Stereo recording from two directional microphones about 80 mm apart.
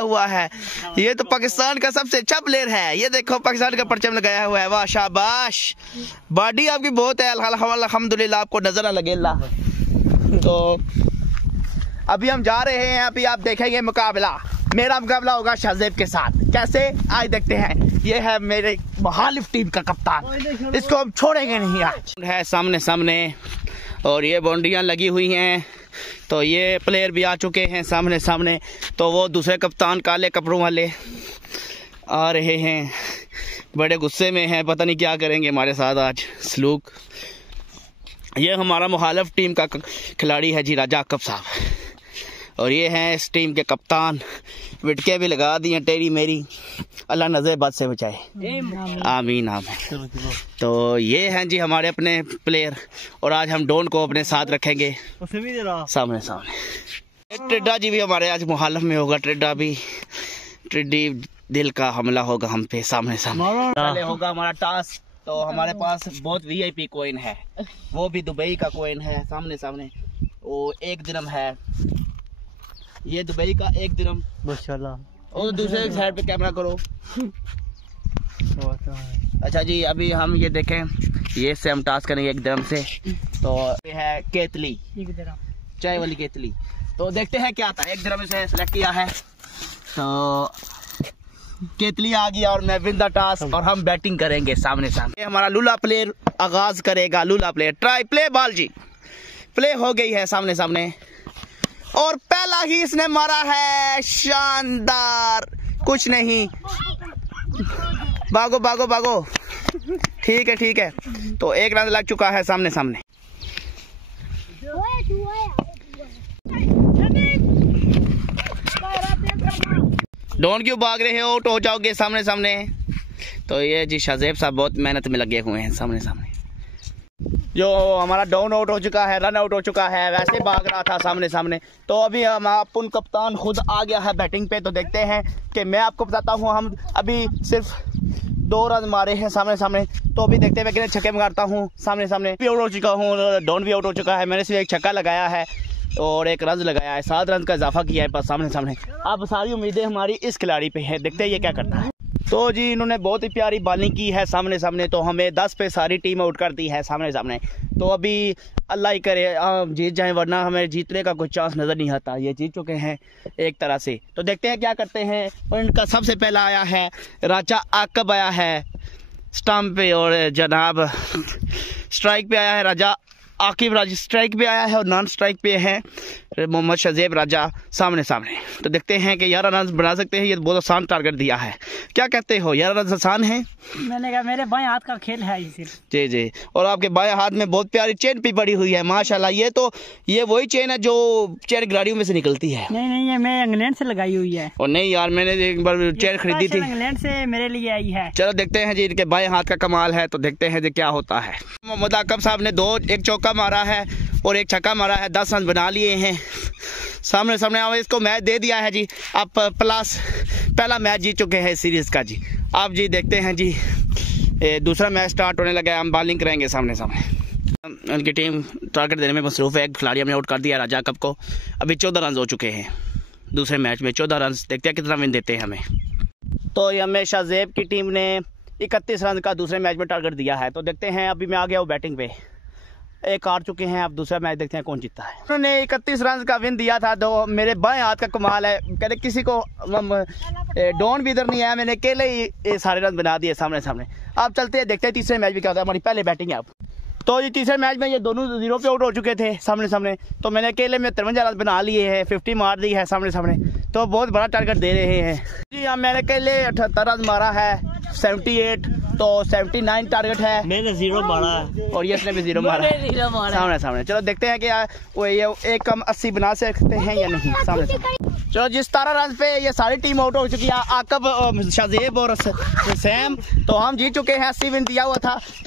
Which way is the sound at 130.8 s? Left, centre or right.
Left.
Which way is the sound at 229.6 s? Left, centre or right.
Left.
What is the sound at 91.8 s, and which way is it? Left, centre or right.
Speech, centre.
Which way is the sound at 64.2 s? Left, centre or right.
Left.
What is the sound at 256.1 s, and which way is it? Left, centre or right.
A man's voice, left.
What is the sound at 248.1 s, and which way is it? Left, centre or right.
Speech, centre.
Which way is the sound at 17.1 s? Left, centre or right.
Left.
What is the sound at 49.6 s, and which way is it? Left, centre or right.
Speech, left.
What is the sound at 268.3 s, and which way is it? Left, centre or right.
Speech, left.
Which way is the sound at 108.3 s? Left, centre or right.
Left.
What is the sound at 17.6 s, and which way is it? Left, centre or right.
A man's voice, centre.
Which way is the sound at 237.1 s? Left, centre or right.
Left.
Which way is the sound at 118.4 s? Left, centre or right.
Right.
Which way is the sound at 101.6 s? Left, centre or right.
Left.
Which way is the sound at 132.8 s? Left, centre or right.
Left.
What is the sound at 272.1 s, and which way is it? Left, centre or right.
Speech, left.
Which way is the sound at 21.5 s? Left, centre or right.
Left.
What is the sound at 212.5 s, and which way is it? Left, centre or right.
Speech, centre.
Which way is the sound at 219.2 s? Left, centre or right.
Left.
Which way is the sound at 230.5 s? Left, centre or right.
Left.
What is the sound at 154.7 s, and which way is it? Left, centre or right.
Speech, left.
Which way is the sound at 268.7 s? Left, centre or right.
Left.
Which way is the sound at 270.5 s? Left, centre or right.
Left.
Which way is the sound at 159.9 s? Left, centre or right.
Left.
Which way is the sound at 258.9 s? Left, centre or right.
Left.